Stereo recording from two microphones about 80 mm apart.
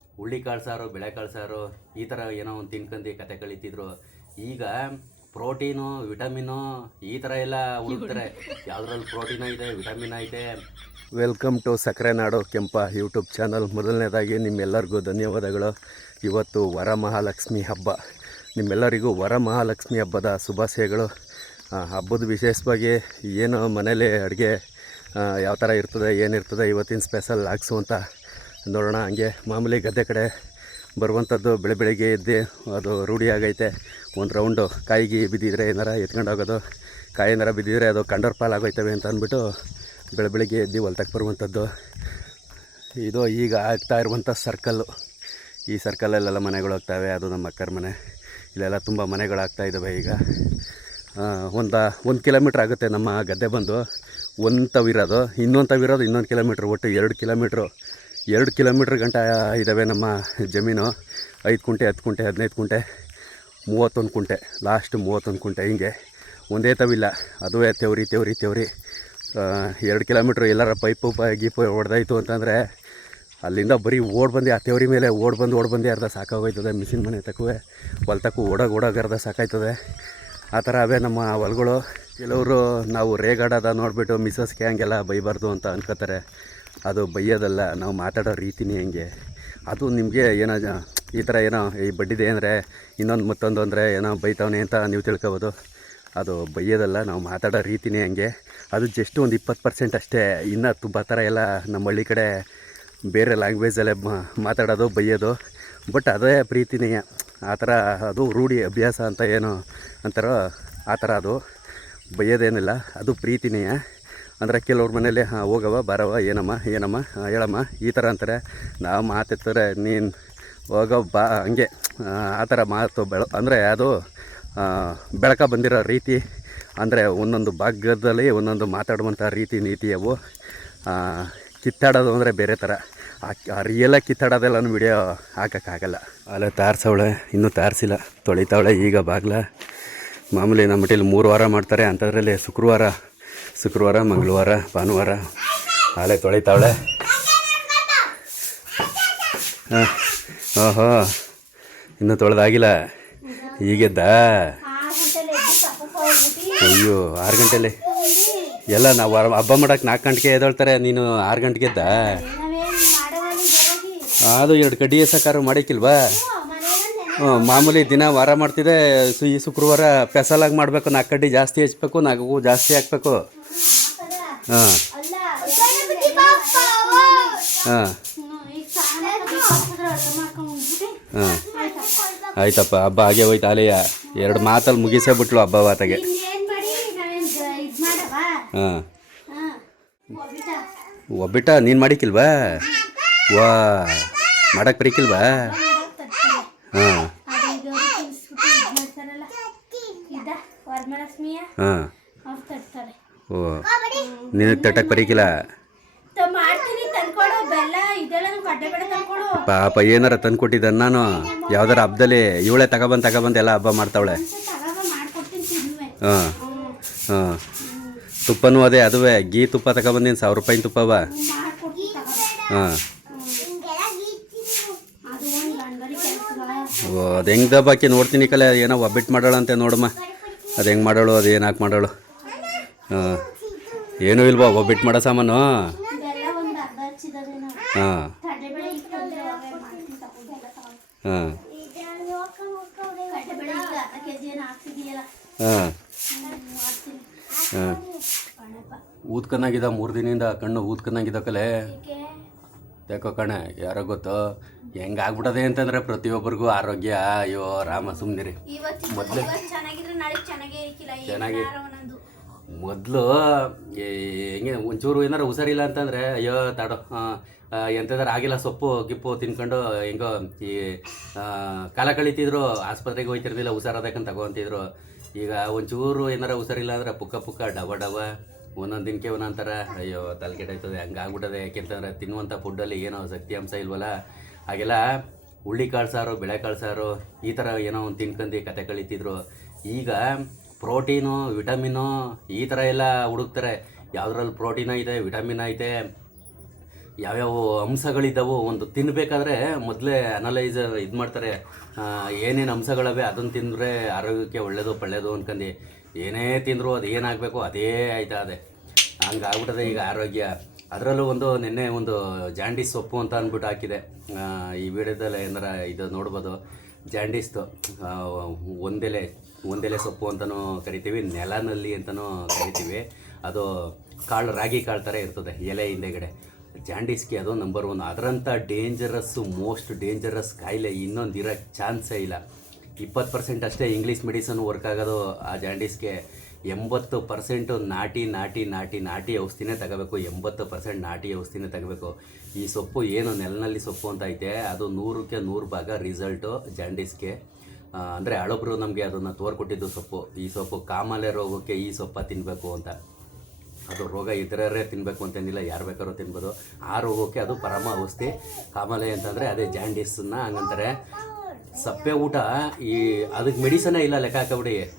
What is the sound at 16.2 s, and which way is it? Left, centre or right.
Speech, left.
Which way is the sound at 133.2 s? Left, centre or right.
Left.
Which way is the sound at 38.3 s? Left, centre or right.
Left.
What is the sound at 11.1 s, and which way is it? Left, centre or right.
Speech, left.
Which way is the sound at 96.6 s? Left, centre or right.
Left.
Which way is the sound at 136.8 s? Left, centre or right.
Left.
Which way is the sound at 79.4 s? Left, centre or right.
Left.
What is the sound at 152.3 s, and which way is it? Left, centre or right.
A woman's voice, left.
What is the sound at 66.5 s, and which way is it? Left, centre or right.
Speech, left.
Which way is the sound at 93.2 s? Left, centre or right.
Left.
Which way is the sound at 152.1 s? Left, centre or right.
Left.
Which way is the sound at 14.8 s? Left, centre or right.
Left.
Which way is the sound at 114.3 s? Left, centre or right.
Left.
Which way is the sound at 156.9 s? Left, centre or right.
Left.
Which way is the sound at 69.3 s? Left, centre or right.
Left.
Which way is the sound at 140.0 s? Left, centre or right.
Left.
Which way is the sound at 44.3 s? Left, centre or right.
Centre.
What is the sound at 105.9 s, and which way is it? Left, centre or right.
Cricket, left.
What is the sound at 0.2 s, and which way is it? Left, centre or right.
Speech, left.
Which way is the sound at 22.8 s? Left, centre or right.
Left.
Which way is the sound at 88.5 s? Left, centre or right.
Left.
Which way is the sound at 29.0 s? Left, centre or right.
Left.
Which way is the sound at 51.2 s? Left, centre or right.
Left.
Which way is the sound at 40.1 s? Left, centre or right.
Left.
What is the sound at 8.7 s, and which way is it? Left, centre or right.
Speech, centre.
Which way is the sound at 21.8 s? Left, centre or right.
Left.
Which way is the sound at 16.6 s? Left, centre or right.
Left.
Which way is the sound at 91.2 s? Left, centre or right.
Left.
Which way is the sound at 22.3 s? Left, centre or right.
Left.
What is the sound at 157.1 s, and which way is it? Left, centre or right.
Speech, left.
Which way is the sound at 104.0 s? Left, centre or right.
Left.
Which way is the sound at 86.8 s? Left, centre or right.
Left.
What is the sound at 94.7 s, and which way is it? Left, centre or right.
Speech, left.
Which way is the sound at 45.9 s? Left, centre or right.
Left.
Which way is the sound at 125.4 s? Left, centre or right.
Left.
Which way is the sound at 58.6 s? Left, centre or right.
Left.